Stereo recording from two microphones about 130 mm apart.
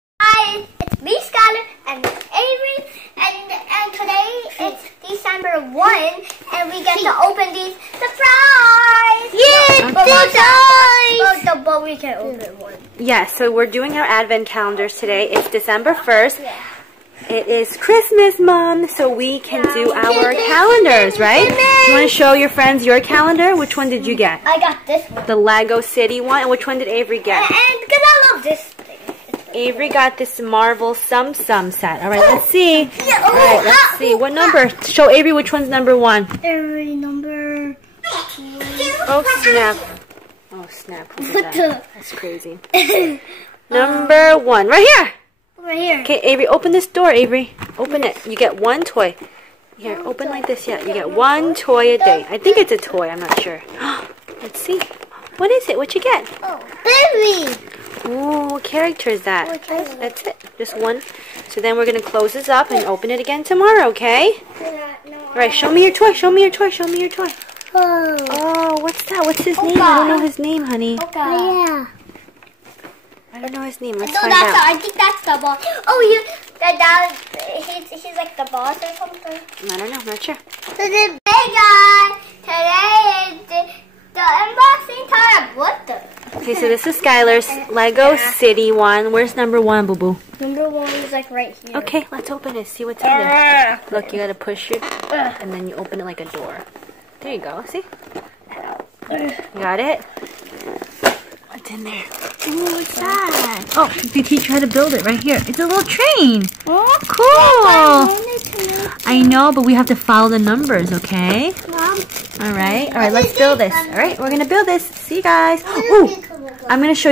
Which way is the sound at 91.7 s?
10° right (ahead or behind).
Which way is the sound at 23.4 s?
15° left (ahead or behind).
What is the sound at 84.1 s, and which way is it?
A child's voice, 20° left (ahead or behind).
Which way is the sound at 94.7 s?
5° left (ahead or behind).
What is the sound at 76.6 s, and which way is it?
A child's voice, 15° left (ahead or behind).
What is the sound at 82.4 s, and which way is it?
Child singing, 5° left (ahead or behind).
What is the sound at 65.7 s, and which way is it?
A woman's voice, 20° left (ahead or behind).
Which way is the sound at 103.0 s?
Centre (ahead or behind).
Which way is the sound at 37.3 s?
80° left.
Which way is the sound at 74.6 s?
45° left (ahead or behind).